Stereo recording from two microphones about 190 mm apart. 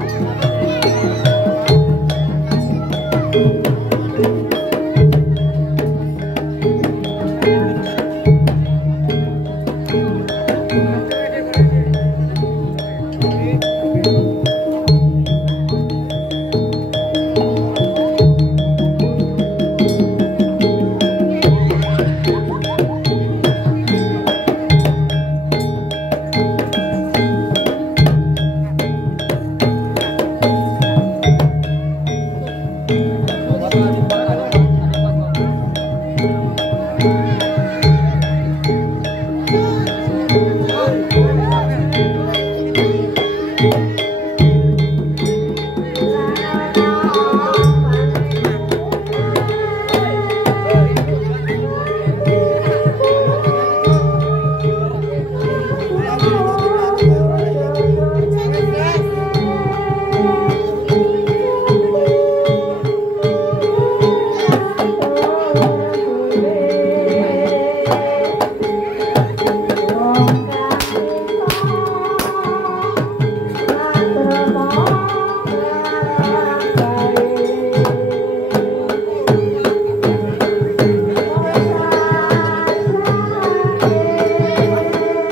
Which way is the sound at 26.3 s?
40° left (ahead or behind).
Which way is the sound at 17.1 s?
35° left (ahead or behind).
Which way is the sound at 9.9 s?
50° left (ahead or behind).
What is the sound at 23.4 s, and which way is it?
Music, 35° left (ahead or behind).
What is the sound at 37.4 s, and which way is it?
Music, 40° left (ahead or behind).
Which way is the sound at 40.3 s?
40° left (ahead or behind).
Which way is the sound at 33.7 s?
40° left (ahead or behind).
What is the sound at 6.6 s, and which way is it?
Music, 45° left (ahead or behind).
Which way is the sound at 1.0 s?
35° left (ahead or behind).